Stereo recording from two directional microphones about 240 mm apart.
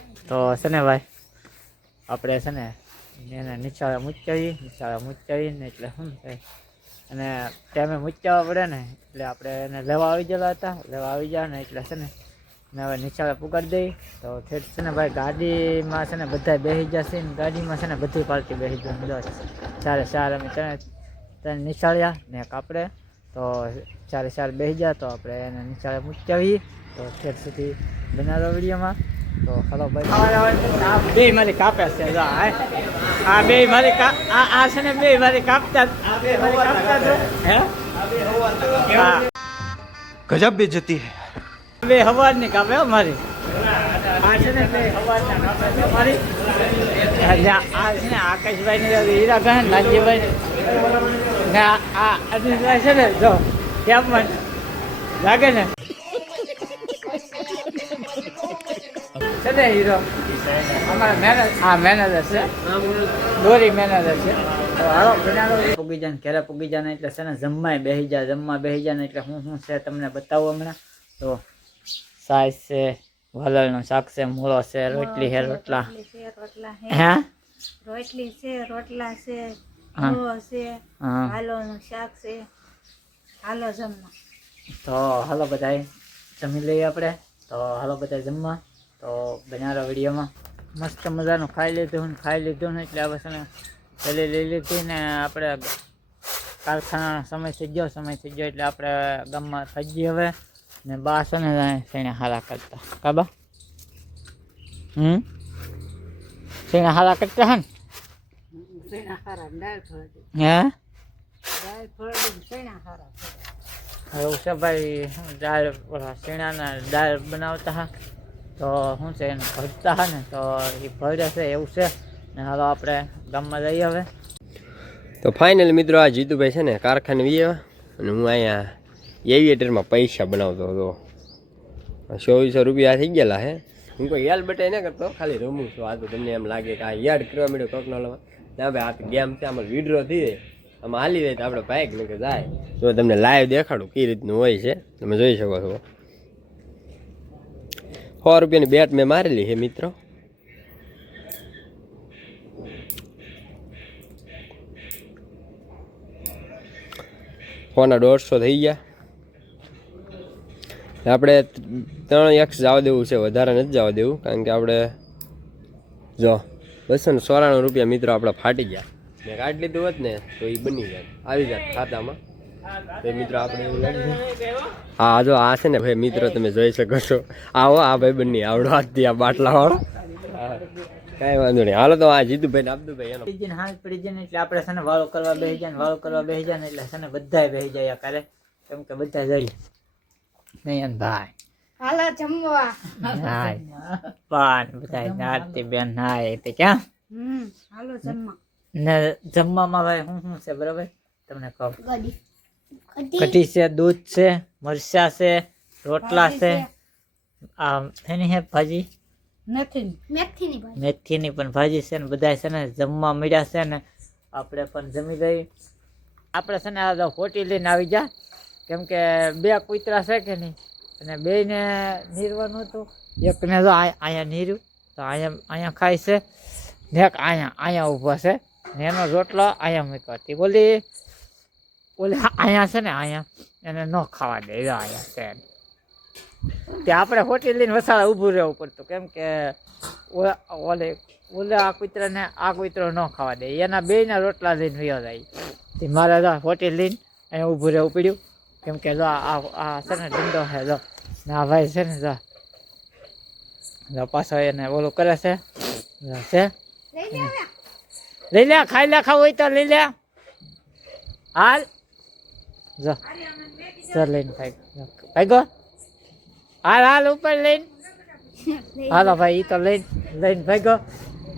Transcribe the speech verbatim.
તો છે ને ભાઈ આપણે છે ને એને નીચાવે મૂચાવી નીચાવે મૂચાવીને એટલે શું થાય અને ટાઈમે મૂચાવવા પડે ને એટલે આપણે એને લેવા આવી ગયેલા હતા લેવા આવી ગયા ને એટલે છે ને ને હવે નીચાવે પુગાડી દઈ તો ઠેઠ છે ને ભાઈ ગાડીમાં છે ને બધા બેસી જશે ને ગાડીમાં છે ને બધી પાર્ટી બેસી જાય ચારે ચાર અમે ત્રણ ત્રણ નિશાળ્યા ને એક આપણે તો ચારે ચાર બેસી ગયા તો આપણે એને નીચાળે મૂચાવીએ તો ઠેઠ સુધી બનાવો વિડીયોમાં તો હલો ભાઈ આ બે મારી કાપે છે આ બે મારી આ આ છે ને બે મારી કાપતા આ બે મારી કાપતા હે હા ગજબ બેજતી હે બે હવાર ની કાપે મારી આ છે ને બે હવાર ના કાપે છે મારી આ છે ને આકાશભાઈ ને હીરા ગહન લાલજીભાઈ ને આ અનિલભાઈ છે ને જો કેમ મન લાગે ને છે ને હીરો અમારા મેનેજર હા મેનેજર છે દોરી મેનેજર છે તો હાલો બનાવો પૂગી જાય ઘરે પૂગી જાય એટલે છે ને જમવાય બેસી જાય જમવા બેસી જાય એટલે હું શું છે તમને બતાવું હમણાં તો સાઈઝ છે વાલળનું શાક છે મૂળો છે રોટલી છે રોટલા હે રોટલી છે રોટલા છે મૂળો છે હાલોનું શાક છે હાલો જમવા તો હાલો બધા જમી લઈએ આપણે તો હાલો બધા જમવા તો બનારો વિડીયોમાં મસ્ત મજાનું ખાઈ લીધું ને ખાઈ લીધું ને એટલે હવે છે ને પેલી લઈ લીધી ને આપણે કારખાનાનો સમય થઈ ગયો સમય થઈ ગયો એટલે આપણે ગામમાં થઈ ગઈ હવે ને બા છે ને શેણે હારા કરતા કાબા હમ શેણે હારા કરતા હે ને હે એવું છે ભાઈ દાળ શેણાના દાળ બનાવતા હા તો શું છે એને ભરતા હા ને તો એ ભરે છે એવું છે ને હાલો આપણે ગામમાં જઈએ હવે તો ફાઇનલ મિત્રો આ જીતુભાઈ છે ને કારખાને વીએ અને હું અહીંયા એવિએટરમાં પૈસા બનાવતો હતો ચોવીસો રૂપિયા થઈ ગયેલા હે હું કોઈ યાદ બટાઈ ના કરતો ખાલી રમું છું આ તો તમને એમ લાગે કે આ યાદ કરવા માંડ્યો કોકનાલામાં ના ભાઈ આ તો ગેમ છે આમાં વિડ્રો થઈ જાય આમાં હાલી જાય તો આપણે બાઇક નીકળે જાય તો તમને લાઈવ દેખાડું કઈ રીતનું હોય છે તમે જોઈ શકો છો સો રૂપિયાની બેટ મેં મારેલી છે મિત્રો ફોના દોઢસો થઈ ગયા આપણે ત્રણ એક્સ જવા દેવું છે વધારે નથી જવા દેવું કારણ કે આપણે જો બસો ને ચોરાણું રૂપિયા મિત્રો આપણે ફાટી ગયા મેં કાઢી લીધું હોત ને તો એ બની જાય આવી જાય ખાતામાં તો મિત્રો આપણે એવું લાગે હા જો આ છે ને ભાઈ મિત્રો તમે જોઈ શકો છો આવો આ ભાઈ બની આવડો હાથથી આ બાટલા વાળો કાંઈ વાંધો નહીં હાલો તો આ જીતુભાઈ ને અબ્દુભાઈ એનો હાથ પડી જાય ને એટલે આપણે છે ને વાળો કરવા બેસી જાય ને વાળો કરવા બેસી જાય ને એટલે છે ને બધા બેસી જાય કાલે કેમ કે બધા જઈ નહીં ભાઈ હાલો જમવા નાય પાન બધા નાતી બેન નાય એટલે ક્યાં હમ હાલો જમવા ને જમવામાં ભાઈ હું શું છે બરાબર તમને કહું કઢી છે દૂધ છે મરચા છે રોટલા છે આ એની હે ભાજી નથી મેથીની ભાજી મેથીની પણ ભાજી છે ને બધા છે ને જમવા મળ્યા છે ને આપણે પણ જમી લઈ આપણે છે ને આ હોટી લઈને આવી જા કેમ કે બે કૂતરા છે કે નહીં અને બે ને નીરવાનું હતું એકને જો અહીંયા નીર્યું તો અહીંયા અહીંયા ખાય છે ને એક અહીંયા અહીંયા ઊભો છે ને એનો રોટલો અહીંયા મૂકતી બોલી ઓલે અહીંયા છે ને અહીંયા એને ન ખાવા દે અહીંયા છે તે આપણે હોટી લઈને વસાળા ઊભું રહેવું પડતું કેમ કે ઓલે ઓલે આ કૂતરાને આ કૂતરો ન ખાવા દે એના બેયના રોટલા લઈને વયો જાય તે મારે જો હોટી લઈને અહીંયા ઊભું રહેવું પડ્યું કેમ કે જો આ આ છે ને ડંડો છે જો ના ભાઈ છે ને જો પાછો એને ઓલું કરે છે છે લઈ લે ખાઈ લે ખાવું હોય તો લઈ લે હાલ જો સર લઈને ખાઈ ખાઈ ગો હાલ હાલ ઉપર લઈને હાલો ભાઈ એ તો લઈને લઈને ભાઈ ગો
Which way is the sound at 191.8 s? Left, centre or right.
Centre.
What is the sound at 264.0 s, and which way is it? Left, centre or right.
Speech, centre.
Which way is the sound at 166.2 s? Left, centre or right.
Centre.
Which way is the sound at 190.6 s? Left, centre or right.
Centre.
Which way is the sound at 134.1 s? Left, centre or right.
Centre.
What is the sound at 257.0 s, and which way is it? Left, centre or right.
Speech, left.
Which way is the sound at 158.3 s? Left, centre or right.
Centre.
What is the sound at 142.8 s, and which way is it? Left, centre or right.
Speech, centre.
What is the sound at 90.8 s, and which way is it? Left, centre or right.
Speech, centre.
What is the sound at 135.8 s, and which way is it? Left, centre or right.
Speech, centre.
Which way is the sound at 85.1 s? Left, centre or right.
Centre.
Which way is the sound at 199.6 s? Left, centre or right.
Centre.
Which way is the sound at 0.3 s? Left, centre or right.
Centre.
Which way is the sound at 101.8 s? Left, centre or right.
Centre.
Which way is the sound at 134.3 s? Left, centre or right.
Centre.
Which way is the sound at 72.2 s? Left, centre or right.
Centre.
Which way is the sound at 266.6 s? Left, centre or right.
Centre.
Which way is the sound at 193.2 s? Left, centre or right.
Centre.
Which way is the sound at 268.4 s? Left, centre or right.
Left.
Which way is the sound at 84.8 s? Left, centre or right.
Centre.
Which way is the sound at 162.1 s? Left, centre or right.
Centre.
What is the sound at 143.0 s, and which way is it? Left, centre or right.
Speech, centre.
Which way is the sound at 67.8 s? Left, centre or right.
Centre.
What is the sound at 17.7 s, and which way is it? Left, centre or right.
Speech, centre.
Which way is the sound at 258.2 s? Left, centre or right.
Centre.